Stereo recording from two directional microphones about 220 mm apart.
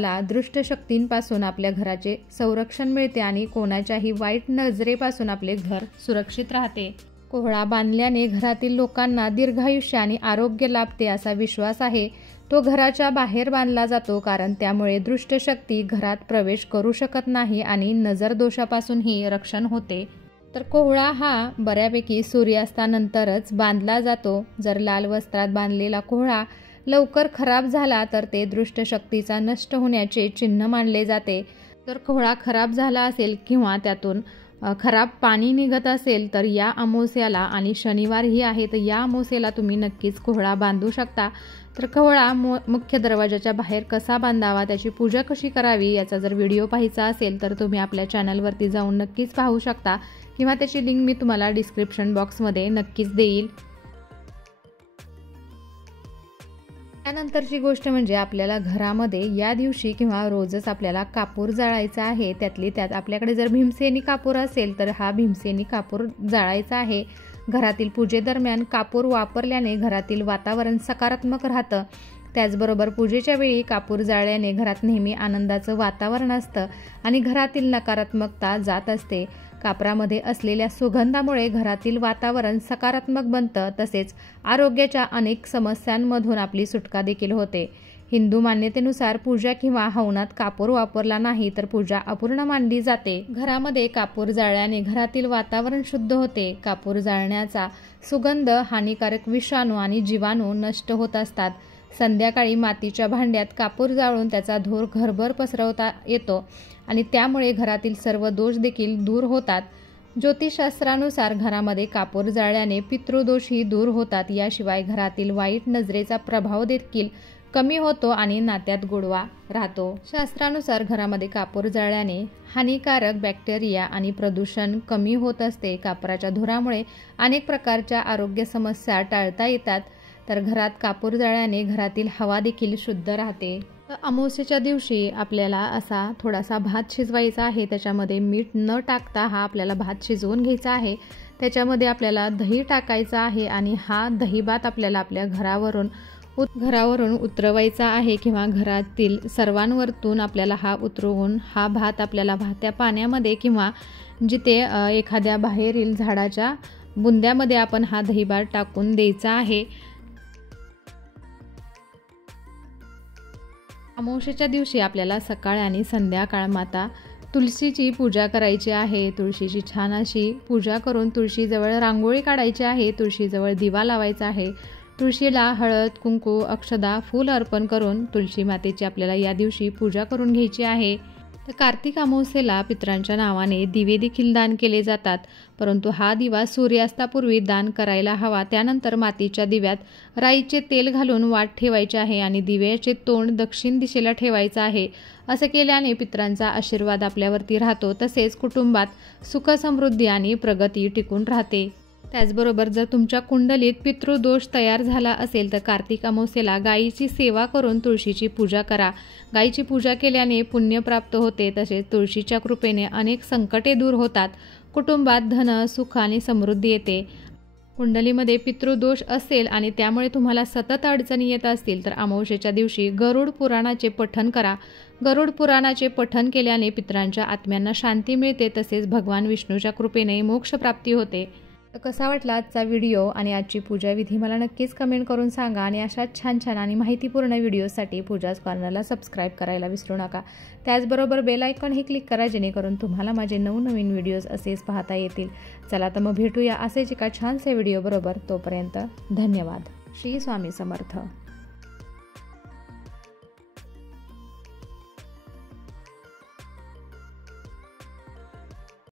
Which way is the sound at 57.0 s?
15° left (ahead or behind).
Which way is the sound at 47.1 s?
20° left (ahead or behind).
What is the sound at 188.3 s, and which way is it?
A woman's voice, 20° left (ahead or behind).